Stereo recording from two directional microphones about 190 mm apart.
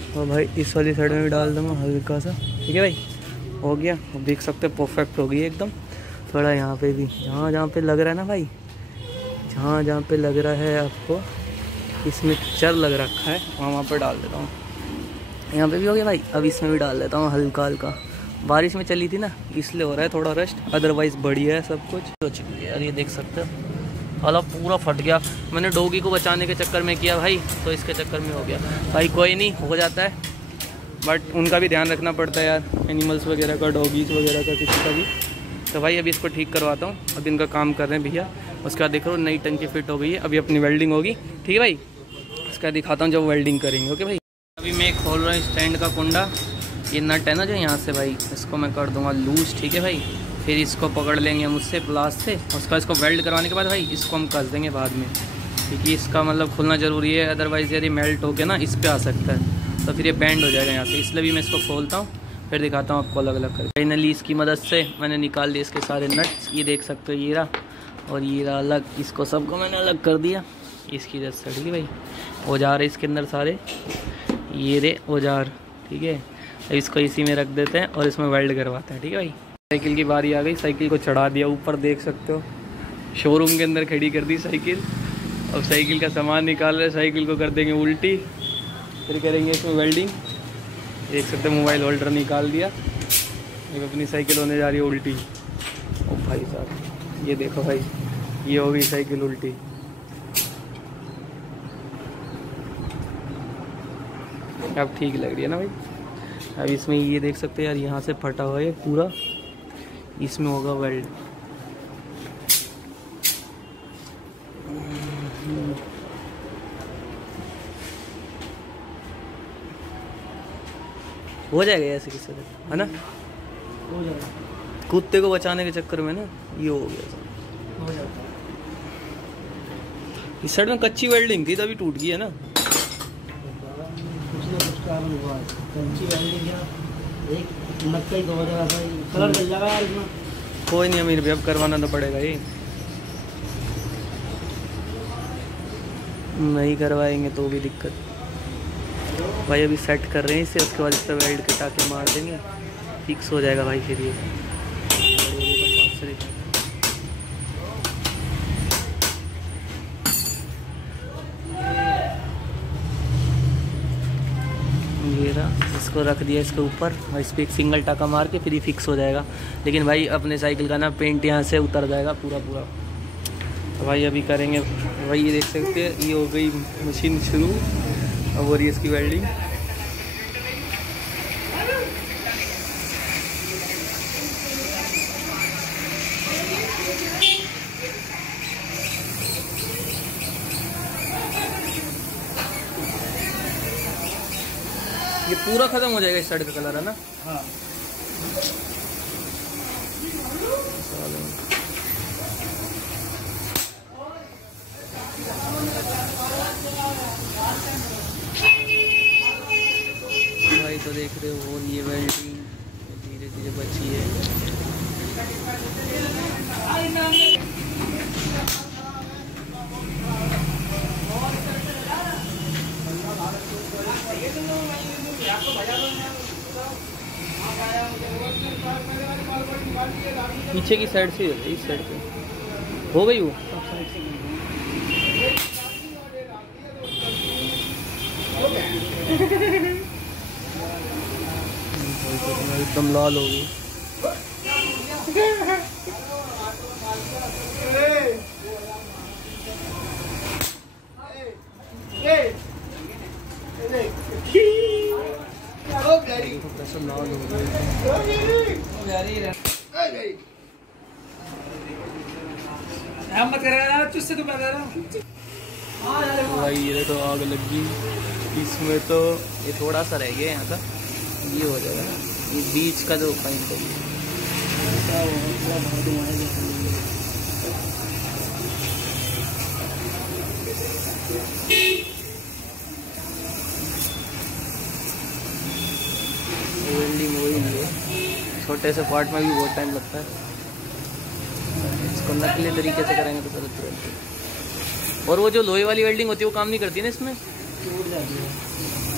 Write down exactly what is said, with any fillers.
और भाई इस वाली साइड में भी डाल दूँगा हल्का सा। ठीक है भाई, हो गया। अब देख सकते हैं परफेक्ट हो गई एकदम। थोड़ा यहाँ पे भी जहाँ जहाँ पे लग रहा है ना भाई, जहाँ जहाँ पे लग रहा है आपको इसमें चर लग रखा है वहाँ वहाँ पर डाल देता हूँ। यहाँ पे भी हो गया भाई। अब इसमें भी डाल देता हूँ हल्का हल्का। बारिश में चली थी ना इसलिए हो रहा है थोड़ा रस्ट, अदरवाइज़ बढ़िया है सब कुछ। तो चलिए यार ये देख सकते हो वाला पूरा फट गया। मैंने डॉगी को बचाने के चक्कर में किया भाई, तो इसके चक्कर में हो गया भाई। कोई नहीं, हो जाता है, बट उनका भी ध्यान रखना पड़ता है यार, एनिमल्स वगैरह का, डॉगीज़ वगैरह का, किसी का भी। तो भाई अभी इसको ठीक करवाता हूँ। अब इनका काम कर रहे हैं भैया। उसके बाद देख रहे हो नई टंकी फिट हो गई है। अभी अपनी वेल्डिंग होगी। ठीक है भाई, उसके बाद दिखाता हूँ जब वेल्डिंग करेंगे। ओके भाई, अभी मैं खोल रहा हूँ स्टैंड का कुंडा। ये नट है ना जो यहाँ से भाई, इसको मैं कर दूँगा लूज। ठीक है भाई, फिर इसको पकड़ लेंगे हम उससे प्लास से। उसका इसको वेल्ड करवाने के बाद भाई इसको हम कस देंगे बाद में, क्योंकि इसका मतलब खुलना ज़रूरी है, अदरवाइज़ यदि मेल्ट हो के ना इस पर आ सकता है तो फिर ये बैंड हो जाएगा यहाँ से। इसलिए भी मैं इसको खोलता हूँ, फिर दिखाता हूँ आपको अलग अलग करके। फाइनली इसकी मदद से मैंने निकाल लिया इसके सारे नट्स। ये देख सकते हो ये रहा, और ये रहा अलग। इसको सबको मैंने अलग कर दिया इसकी वजह से। ठीक है भाई, औजार है इसके अंदर सारे, ये रे औजार। ठीक है, इसको इसी में रख देते हैं और इसमें वेल्ड करवाते हैं। ठीक है भाई, साइकिल की बारी आ गई। साइकिल को चढ़ा दिया ऊपर, देख सकते हो शोरूम के अंदर खड़ी कर दी साइकिल। अब साइकिल का सामान निकाल रहे, साइकिल को कर देंगे उल्टी, फिर करेंगे इसमें वेल्डिंग। देख सकते हो मोबाइल होल्डर निकाल दिया। अब अपनी साइकिल होने जा रही है उल्टी। ओ भाई साहब ये देखो भाई, ये हो गई साइकिल उल्टी। अब ठीक लग रही है ना भाई। अब इसमें ये देख सकते हैं यार, यहाँ से फटा हुआ है पूरा, इसमें होगा वेल्ड। हो जाएगा ऐसे किसी से, है ना? हो जाएगा। कुत्ते को बचाने के चक्कर में ना ये हो गया। हो जाता है। इस साइड में कच्ची वेल्डिंग थी तभी टूट गई है ना। कोई नहीं अमीर भाई, अब करवाना तो पड़ेगा। ये नहीं करवाएंगे तो भी दिक्कत भाई। अभी सेट कर रहे हैं इसे, उसके बाद इस पर वेल्ड कटा के मार देंगे, फिक्स हो जाएगा भाई। फिर ये इसको रख दिया इसके ऊपर, और इस पर एक सिंगल टाका मार के फिर ही फिक्स हो जाएगा। लेकिन भाई अपने साइकिल का ना पेंट यहाँ से उतर जाएगा पूरा पूरा। तो भाई अभी करेंगे भाई। ये देख सकते हैं ये हो गई मशीन शुरू। अब हो रही है इसकी वेल्डिंग। ये पूरा खत्म हो जाएगा इस साइड का कलर, है ना? हाँ। भाई तो देख रहे हो ये वेल्डिंग धीरे धीरे बची है। पीछे की साइड से इस साइड पे हो गई वो। एकदम लाल हो गई। भाई ये तो आग लगी इसमें, तो ये थोड़ा सा रह गया यहाँ का, ये हो जाएगा ना। ये बीच का जो फाइन करिए वेल्डिंग वही है। छोटे से पार्ट में भी बहुत टाइम लगता है। इसको नकली तरीके से करेंगे तो तुरंत तुरंत। और वो जो लोहे वाली वेल्डिंग होती है वो काम नहीं करती ना इसमें, टूट जाती है।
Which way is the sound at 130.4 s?
35° right (ahead or behind).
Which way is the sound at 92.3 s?
20° right (ahead or behind).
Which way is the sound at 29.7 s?
15° left (ahead or behind).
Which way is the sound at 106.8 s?
20° right (ahead or behind).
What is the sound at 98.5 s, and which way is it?
Speech, 10° right (ahead or behind).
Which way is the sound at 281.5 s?
50° right (ahead or behind).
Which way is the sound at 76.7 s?
5° right (ahead or behind).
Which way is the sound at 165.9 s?
10° left (ahead or behind).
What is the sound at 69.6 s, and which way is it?
Speech, 45° right (ahead or behind).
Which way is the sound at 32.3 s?
20° left (ahead or behind).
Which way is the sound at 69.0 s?
25° right (ahead or behind).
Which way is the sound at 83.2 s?
5° right (ahead or behind).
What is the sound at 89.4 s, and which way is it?
Speech, 25° right (ahead or behind).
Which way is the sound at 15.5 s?
15° left (ahead or behind).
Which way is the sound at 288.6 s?
5° left (ahead or behind).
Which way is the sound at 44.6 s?
Centre (ahead or behind).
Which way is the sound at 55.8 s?
5° left (ahead or behind).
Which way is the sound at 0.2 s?
10° left (ahead or behind).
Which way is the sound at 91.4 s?
5° right (ahead or behind).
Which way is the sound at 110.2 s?
Centre (ahead or behind).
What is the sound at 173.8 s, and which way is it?
A man's voice, 5° left (ahead or behind).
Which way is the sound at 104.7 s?
Centre (ahead or behind).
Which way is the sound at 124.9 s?
5° right (ahead or behind).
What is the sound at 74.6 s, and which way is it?
Speech, centre (ahead or behind).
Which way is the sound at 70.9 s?
5° right (ahead or behind).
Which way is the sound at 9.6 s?
10° left (ahead or behind).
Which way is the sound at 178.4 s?
15° right (ahead or behind).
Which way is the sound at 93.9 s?
10° right (ahead or behind).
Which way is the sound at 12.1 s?
10° left (ahead or behind).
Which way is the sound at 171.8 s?
20° right (ahead or behind).